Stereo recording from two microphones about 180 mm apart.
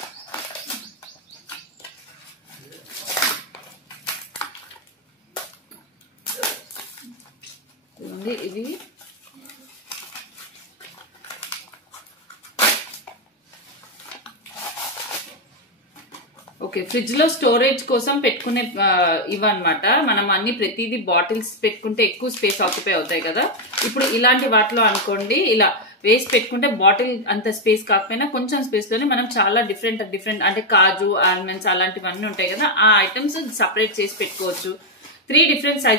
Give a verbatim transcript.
చూడండి ఇది okay fridge లో స్టోరేజ్ కోసం పెట్టుకునే ఇవన్నమాట. మనం అన్ని ప్రతిదీ బాటిల్స్ పెట్టుకుంటే ఎక్కువ స్పేస్ ఆక్యుపై అవుతాయి కదా. ఇప్పుడు ఇలాంటి వాటిలో అనుకోండి ఇలా వేసి పెట్టుకుంటే బాటిల్ అంత స్పేస్ కాకపోయినా కొంచెం స్పేస్ లోనే మనం చాలా డిఫరెంట్ డిఫరెంట్ అంటే కాజు ఆల్మండ్స్ అలాంటివన్నీ ఉంటాయి కదా, ఆ ఐటమ్స్ సపరేట్ చేసి పెట్టుకోవచ్చు. Three different size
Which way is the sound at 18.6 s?
70° left (ahead or behind).